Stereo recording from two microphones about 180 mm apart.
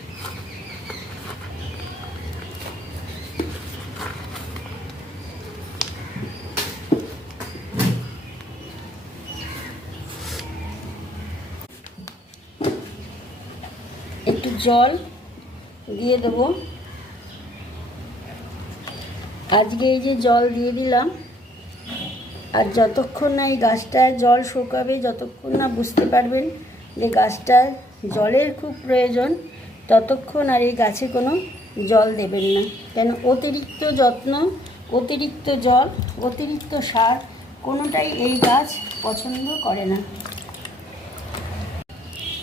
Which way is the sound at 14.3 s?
30° left (ahead or behind).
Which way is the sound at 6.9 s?
35° left (ahead or behind).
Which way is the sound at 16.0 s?
25° left (ahead or behind).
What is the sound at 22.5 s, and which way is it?
A woman's voice, 20° left (ahead or behind).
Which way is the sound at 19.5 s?
25° left (ahead or behind).